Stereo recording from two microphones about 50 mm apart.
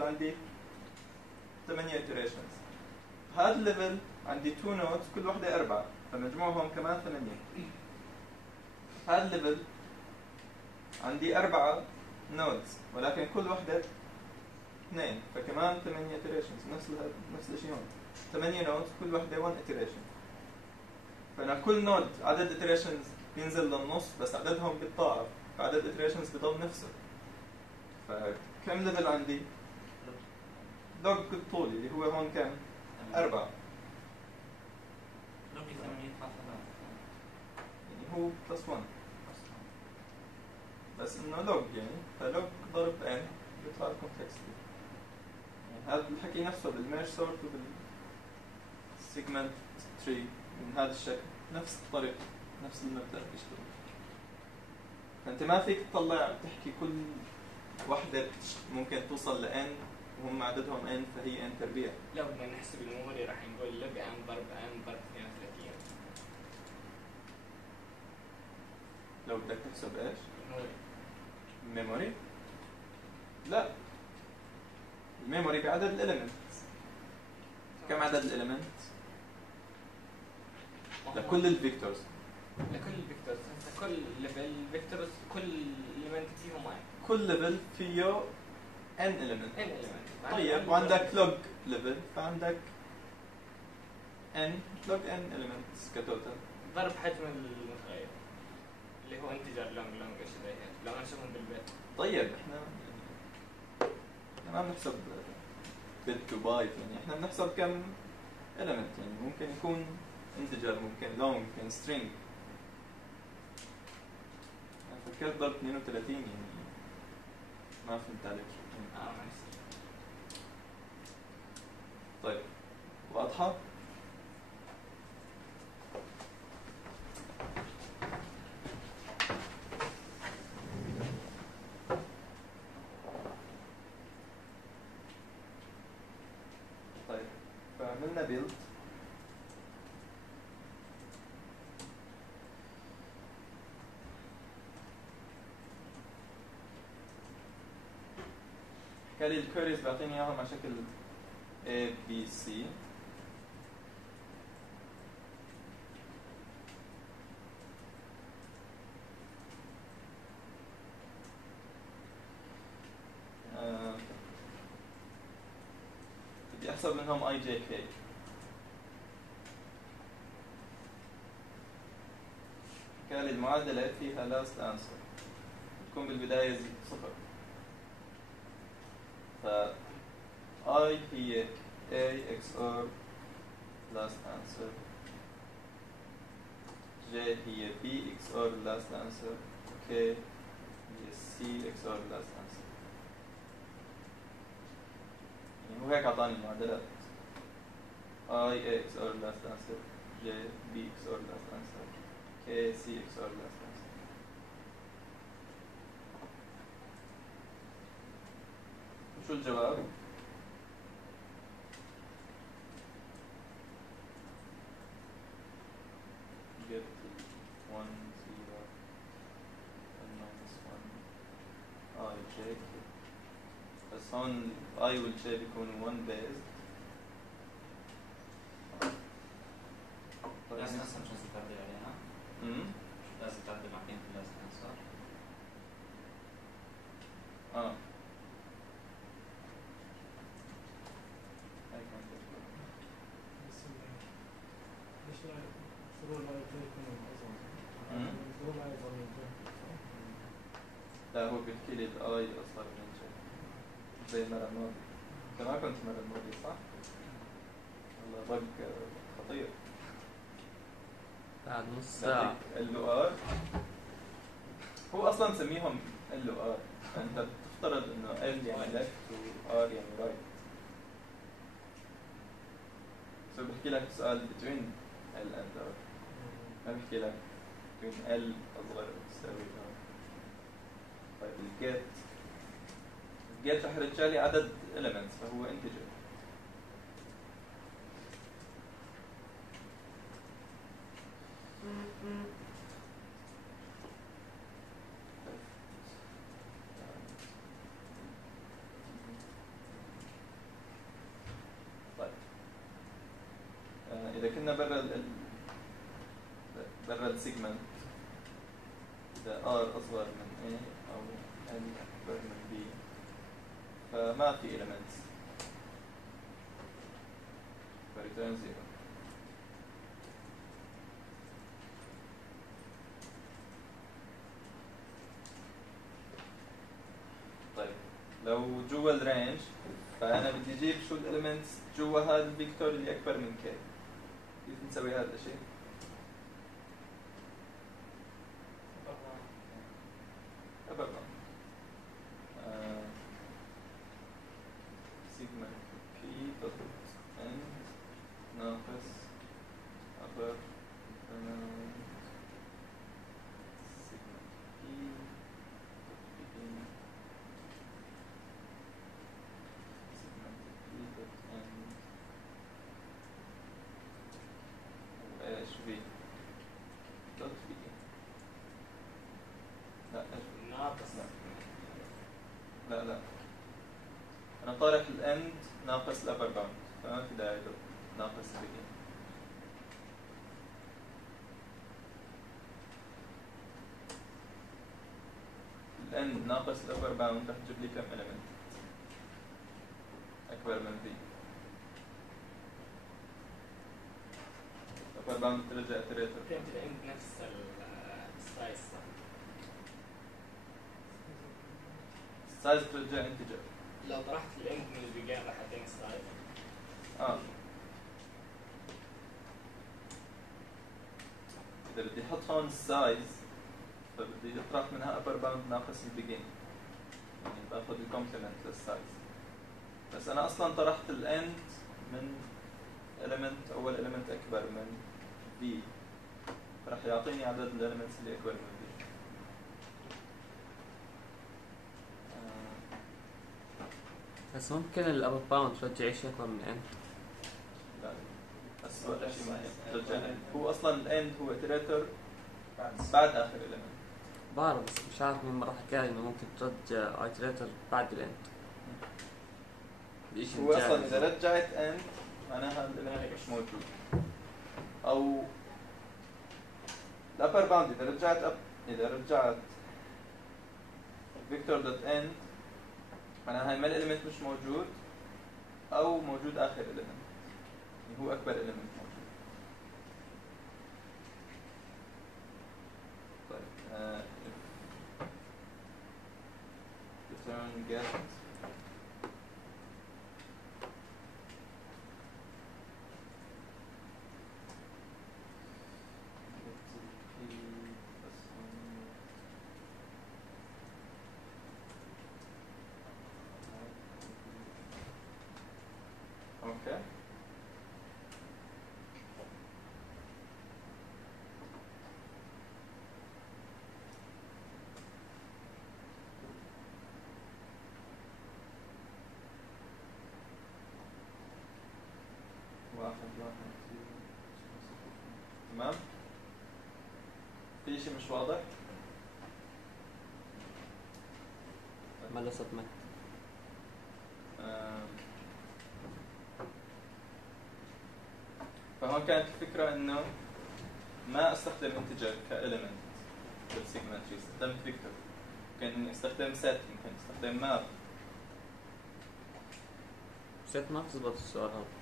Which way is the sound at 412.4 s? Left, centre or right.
Centre.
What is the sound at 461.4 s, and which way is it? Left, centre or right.
A man's voice, centre.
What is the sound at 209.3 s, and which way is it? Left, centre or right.
Speech, centre.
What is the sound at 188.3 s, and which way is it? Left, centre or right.
Speech, left.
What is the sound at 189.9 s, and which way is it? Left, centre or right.
Speech, left.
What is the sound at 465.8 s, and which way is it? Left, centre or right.
A man's voice, centre.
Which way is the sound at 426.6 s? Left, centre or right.
Centre.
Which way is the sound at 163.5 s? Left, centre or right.
Centre.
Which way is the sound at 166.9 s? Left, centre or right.
Centre.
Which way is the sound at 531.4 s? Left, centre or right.
Centre.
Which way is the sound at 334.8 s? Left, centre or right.
Centre.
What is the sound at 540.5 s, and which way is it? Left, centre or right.
Speech, centre.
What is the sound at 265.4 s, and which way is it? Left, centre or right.
Speech, centre.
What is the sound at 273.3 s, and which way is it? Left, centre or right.
A man's voice, left.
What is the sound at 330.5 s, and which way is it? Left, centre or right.
Speech, centre.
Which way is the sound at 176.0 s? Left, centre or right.
Centre.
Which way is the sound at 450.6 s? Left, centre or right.
Centre.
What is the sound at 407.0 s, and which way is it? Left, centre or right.
Speech, left.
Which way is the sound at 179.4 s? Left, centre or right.
Centre.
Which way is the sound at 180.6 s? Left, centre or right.
Left.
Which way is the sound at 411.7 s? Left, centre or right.
Left.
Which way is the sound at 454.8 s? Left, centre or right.
Left.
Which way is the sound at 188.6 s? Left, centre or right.
Left.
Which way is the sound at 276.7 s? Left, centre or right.
Centre.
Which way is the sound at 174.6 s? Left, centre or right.
Centre.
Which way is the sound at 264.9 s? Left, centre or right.
Left.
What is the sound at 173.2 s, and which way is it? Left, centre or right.
A man's voice, centre.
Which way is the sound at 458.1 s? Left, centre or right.
Centre.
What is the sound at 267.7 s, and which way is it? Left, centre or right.
A man's voice, left.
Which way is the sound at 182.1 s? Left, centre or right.
Centre.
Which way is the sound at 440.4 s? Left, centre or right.
Left.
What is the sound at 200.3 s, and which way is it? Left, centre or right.
Speech, left.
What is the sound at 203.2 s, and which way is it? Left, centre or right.
Speech, left.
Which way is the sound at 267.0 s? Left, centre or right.
Left.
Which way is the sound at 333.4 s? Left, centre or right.
Left.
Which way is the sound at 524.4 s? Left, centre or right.
Centre.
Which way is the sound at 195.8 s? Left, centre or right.
Centre.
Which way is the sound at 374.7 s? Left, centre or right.
Left.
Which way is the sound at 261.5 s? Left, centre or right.
Centre.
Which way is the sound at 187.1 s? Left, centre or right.
Left.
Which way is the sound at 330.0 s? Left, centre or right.
Centre.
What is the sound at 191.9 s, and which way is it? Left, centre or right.
Speech, left.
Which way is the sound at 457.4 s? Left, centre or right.
Centre.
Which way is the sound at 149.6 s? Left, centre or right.
Centre.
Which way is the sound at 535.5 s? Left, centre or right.
Centre.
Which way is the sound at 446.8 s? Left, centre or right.
Centre.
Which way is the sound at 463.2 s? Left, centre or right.
Centre.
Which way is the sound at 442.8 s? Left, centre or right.
Centre.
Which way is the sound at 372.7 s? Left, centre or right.
Centre.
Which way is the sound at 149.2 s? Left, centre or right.
Left.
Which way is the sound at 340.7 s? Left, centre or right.
Centre.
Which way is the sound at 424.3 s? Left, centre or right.
Left.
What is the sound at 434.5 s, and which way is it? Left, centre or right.
Speech, centre.